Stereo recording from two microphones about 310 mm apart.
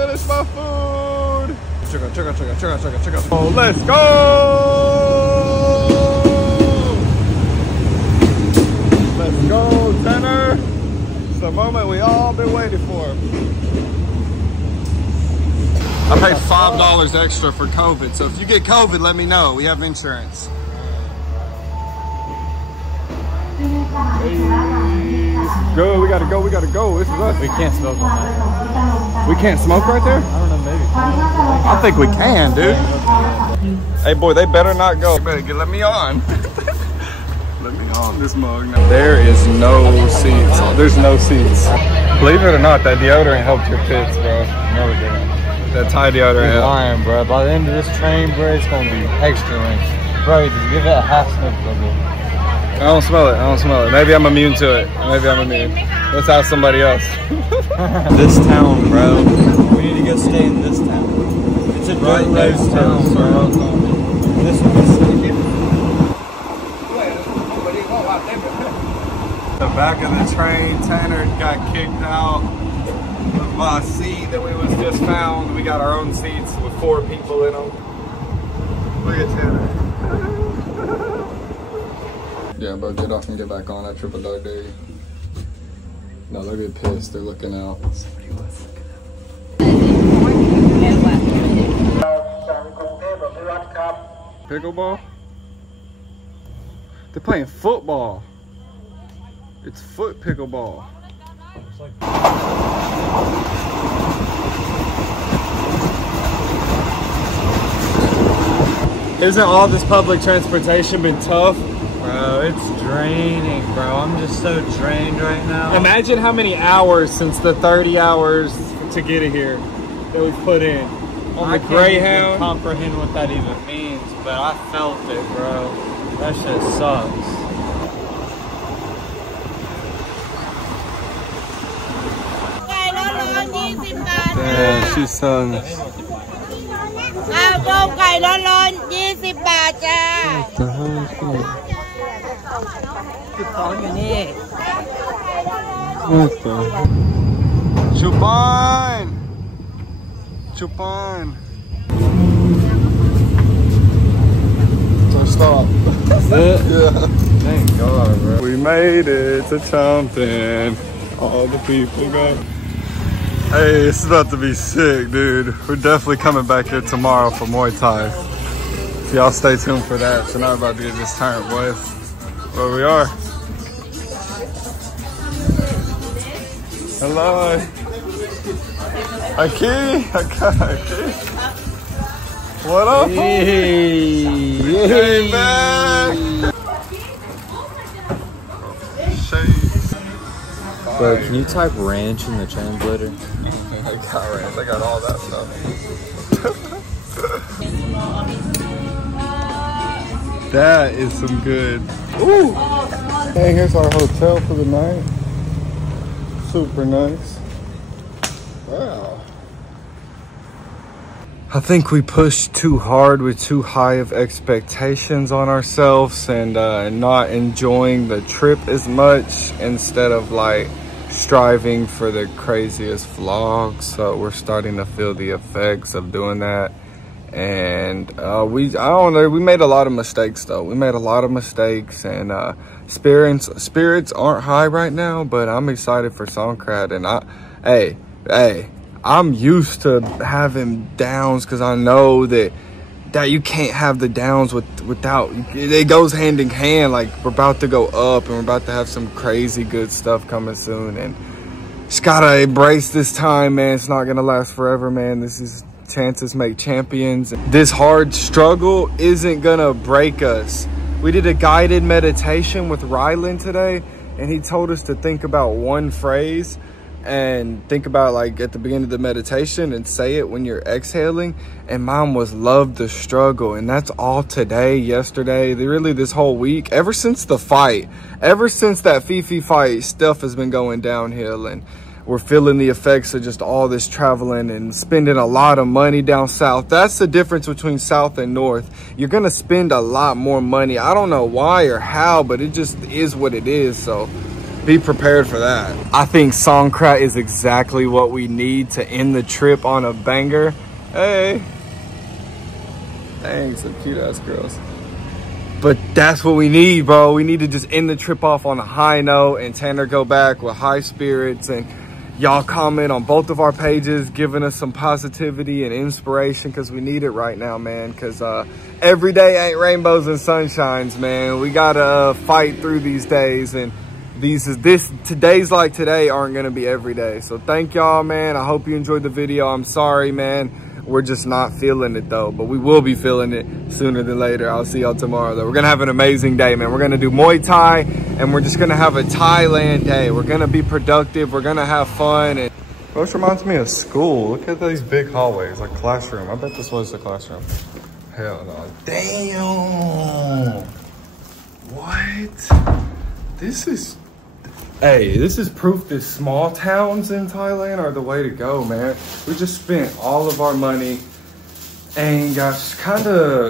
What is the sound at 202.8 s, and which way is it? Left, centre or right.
Speech, centre.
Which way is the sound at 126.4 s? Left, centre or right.
Centre.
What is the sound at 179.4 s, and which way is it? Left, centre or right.
Speech, centre.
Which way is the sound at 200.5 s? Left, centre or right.
Centre.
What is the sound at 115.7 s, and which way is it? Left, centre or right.
Speech, left.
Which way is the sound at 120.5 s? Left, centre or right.
Left.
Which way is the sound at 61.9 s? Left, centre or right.
Centre.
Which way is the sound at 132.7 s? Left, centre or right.
Centre.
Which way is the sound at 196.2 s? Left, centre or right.
Centre.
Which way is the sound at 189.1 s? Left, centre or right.
Centre.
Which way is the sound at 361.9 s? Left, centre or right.
Centre.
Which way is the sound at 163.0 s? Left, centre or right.
Centre.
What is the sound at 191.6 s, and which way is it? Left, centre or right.
Speech, centre.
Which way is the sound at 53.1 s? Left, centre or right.
Centre.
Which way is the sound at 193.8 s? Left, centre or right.
Centre.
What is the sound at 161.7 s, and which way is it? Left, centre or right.
Speech, left.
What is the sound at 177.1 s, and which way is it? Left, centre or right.
Speech, centre.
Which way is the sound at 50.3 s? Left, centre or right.
Centre.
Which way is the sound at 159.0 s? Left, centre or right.
Centre.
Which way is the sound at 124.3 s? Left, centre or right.
Centre.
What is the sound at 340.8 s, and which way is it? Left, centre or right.
Speech, centre.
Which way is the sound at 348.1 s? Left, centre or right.
Centre.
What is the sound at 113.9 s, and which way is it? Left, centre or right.
Speech, centre.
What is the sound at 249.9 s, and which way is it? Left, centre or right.
Speech, centre.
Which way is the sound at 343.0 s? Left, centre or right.
Centre.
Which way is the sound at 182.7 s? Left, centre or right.
Centre.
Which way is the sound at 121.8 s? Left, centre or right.
Left.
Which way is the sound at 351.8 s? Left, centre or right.
Centre.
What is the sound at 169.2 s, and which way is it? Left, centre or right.
Speech, centre.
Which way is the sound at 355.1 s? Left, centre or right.
Centre.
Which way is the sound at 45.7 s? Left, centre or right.
Centre.